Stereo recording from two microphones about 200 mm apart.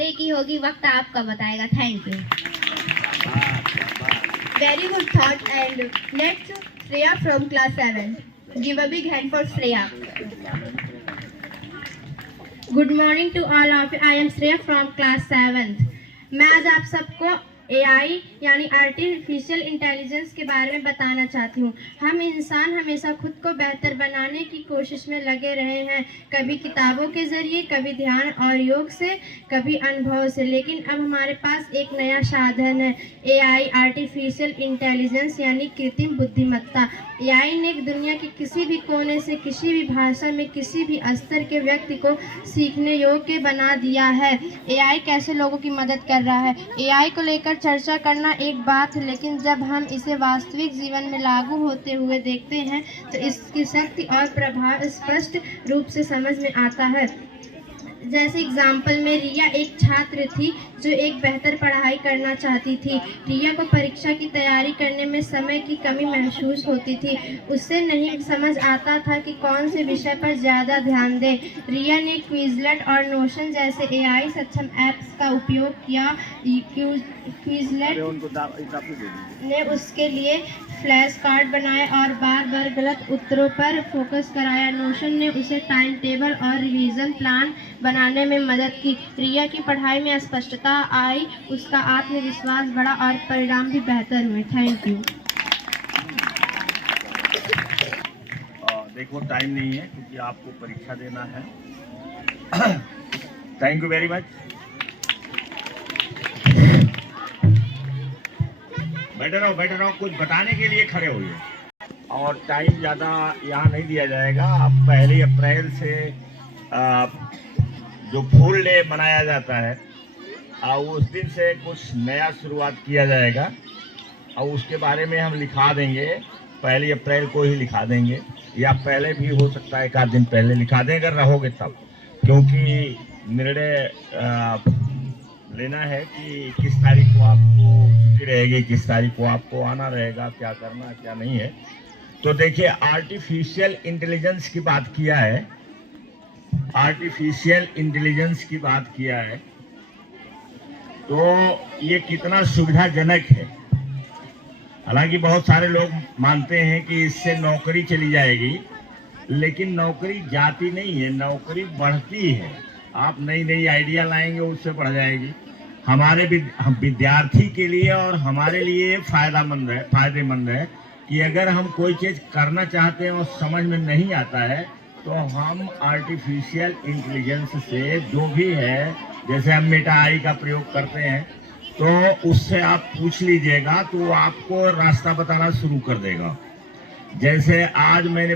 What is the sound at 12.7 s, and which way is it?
A woman's voice, 55° right (ahead or behind).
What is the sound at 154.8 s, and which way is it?
A man's voice, 55° right (ahead or behind).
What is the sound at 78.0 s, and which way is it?
Speech, 15° right (ahead or behind).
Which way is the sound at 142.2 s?
55° right (ahead or behind).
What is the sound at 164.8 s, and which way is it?
A man's voice, 50° right (ahead or behind).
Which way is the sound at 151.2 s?
50° right (ahead or behind).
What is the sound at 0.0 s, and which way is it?
A woman's voice, 55° right (ahead or behind).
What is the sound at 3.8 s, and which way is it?
Music, 55° left (ahead or behind).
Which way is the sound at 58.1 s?
55° right (ahead or behind).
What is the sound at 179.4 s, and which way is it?
A man's voice, 50° right (ahead or behind).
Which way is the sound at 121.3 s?
50° right (ahead or behind).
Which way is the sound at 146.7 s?
60° right (ahead or behind).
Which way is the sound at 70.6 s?
55° right (ahead or behind).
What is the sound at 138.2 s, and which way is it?
Speech, 60° right (ahead or behind).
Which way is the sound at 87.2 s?
15° left (ahead or behind).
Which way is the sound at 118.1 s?
55° right (ahead or behind).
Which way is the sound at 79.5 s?
40° right (ahead or behind).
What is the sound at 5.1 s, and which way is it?
A woman's voice, 55° right (ahead or behind).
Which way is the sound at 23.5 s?
50° right (ahead or behind).